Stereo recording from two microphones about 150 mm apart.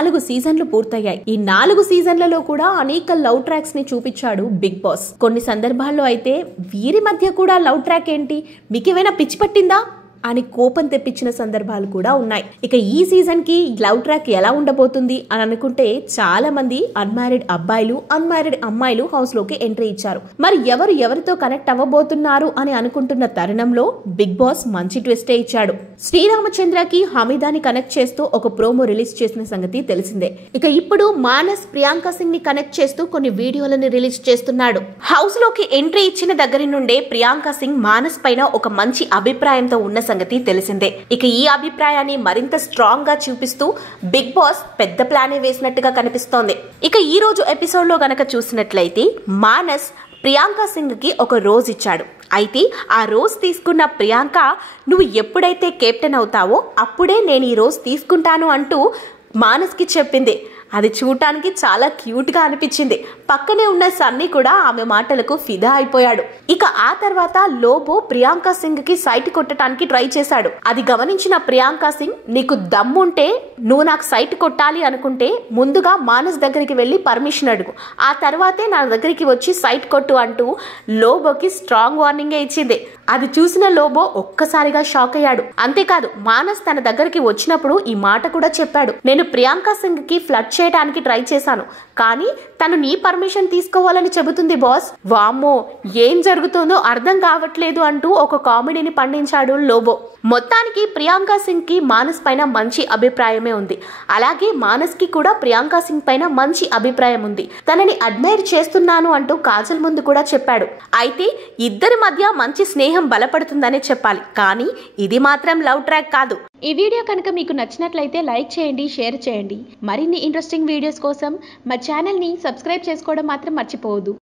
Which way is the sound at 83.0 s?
15° left (ahead or behind).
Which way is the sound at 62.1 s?
20° left (ahead or behind).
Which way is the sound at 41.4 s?
10° left (ahead or behind).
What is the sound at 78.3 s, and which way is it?
Speech, 15° left (ahead or behind).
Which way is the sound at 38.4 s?
15° left (ahead or behind).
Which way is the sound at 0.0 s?
15° left (ahead or behind).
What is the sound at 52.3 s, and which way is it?
A woman's voice, 5° left (ahead or behind).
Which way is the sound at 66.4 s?
15° left (ahead or behind).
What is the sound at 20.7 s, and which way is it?
A woman's voice, 15° left (ahead or behind).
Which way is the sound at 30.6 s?
15° right (ahead or behind).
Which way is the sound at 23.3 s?
Centre (ahead or behind).